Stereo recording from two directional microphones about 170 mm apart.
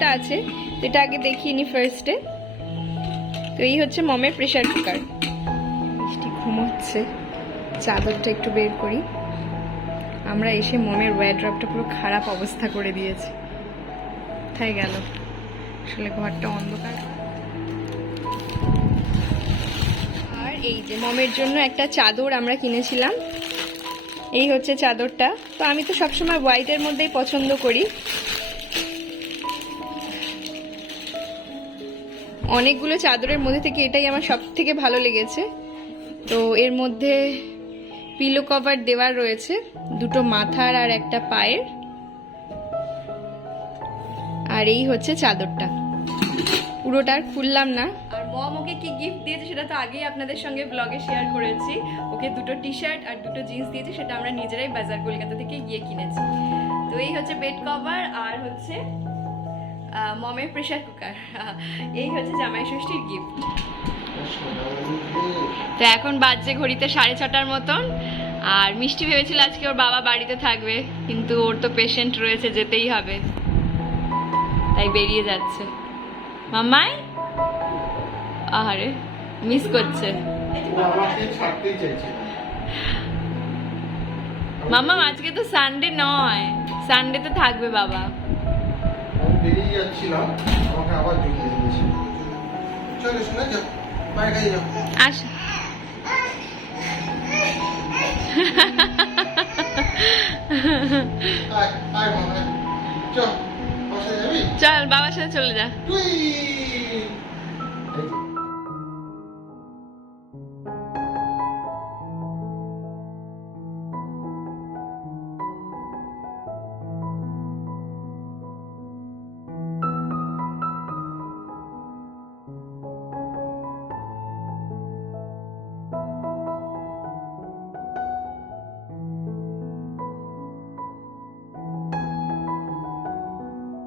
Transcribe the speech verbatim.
আছে, তো এটা আগে দেখিয়ে নি ফার্স্টে। তো এই হচ্ছে মমের প্রেসার কুকার। ঘুমোচ্ছে, চাদরটা একটু বের করি। আমরা এসে মমের ওয়ারড্রপটা পুরো খারাপ অবস্থা করে দিয়েছে। কোথায় গেল? আসলে ঘরটা অন্ধকার। আর এই যে মমের জন্য একটা চাদর আমরা কিনেছিলাম, এই হচ্ছে চাদরটা। তো আমি তো সবসময় হোয়াইটের মধ্যেই পছন্দ করি। অনেকগুলো চাদরের মধ্যে থেকে এটাই আমার সব থেকে ভালো লেগেছে। তো এর মধ্যে পিলো কভার দেওয়া রয়েছে, দুটো মাথার আর একটা পায়ের। আর এই হচ্ছে চাদরটা, পুরোটা খুললাম না। আর মম ওকে কি গিফট দিয়েছে সেটা তো আগেই আপনাদের সঙ্গে ব্লগে শেয়ার করেছি। ওকে দুটো টি শার্ট আর দুটো জিন্স দিয়েছে, সেটা আমরা নিজেরাই বাজার কলকাতা থেকে গিয়ে কিনেছি। তো এই হচ্ছে বেড কভার আর হচ্ছে মমের প্রেসার কুকার। এই হচ্ছে জামাই ষষ্ঠীর গিফট। তো এখন বাজছে ঘড়িতে সাড়ে ছটার মতন। আর মিষ্টি ভেবেছিল আজকে ওর বাবা বাড়িতে থাকবে, কিন্তু ওর তো পেশেন্ট রয়েছে, যেতেই হবে, তাই বেরিয়ে যাচ্ছে। মাম্মাই আরে মিস করছে। মাম্মা আজকে তো সানডে নয়, সানডে তো থাকবে বাবা। বেরিয়ে যাচ্ছিলাম, আমাকে আবার জড়িয়ে দিয়েছে। চল শোনা যাও, বাইরে যাও। আস আয় আয় মামা, চল বসে যাবি? চল বাবার সাথে চলে যা। তুই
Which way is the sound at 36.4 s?
15° right (ahead or behind).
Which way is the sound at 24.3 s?
10° right (ahead or behind).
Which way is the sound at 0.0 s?
10° right (ahead or behind).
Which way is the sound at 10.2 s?
15° right (ahead or behind).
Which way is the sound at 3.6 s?
10° right (ahead or behind).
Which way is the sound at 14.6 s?
5° right (ahead or behind).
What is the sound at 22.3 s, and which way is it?
Speech, 15° right (ahead or behind).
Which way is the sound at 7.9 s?
20° right (ahead or behind).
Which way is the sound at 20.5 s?
15° right (ahead or behind).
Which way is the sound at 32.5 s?
10° right (ahead or behind).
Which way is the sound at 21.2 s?
10° right (ahead or behind).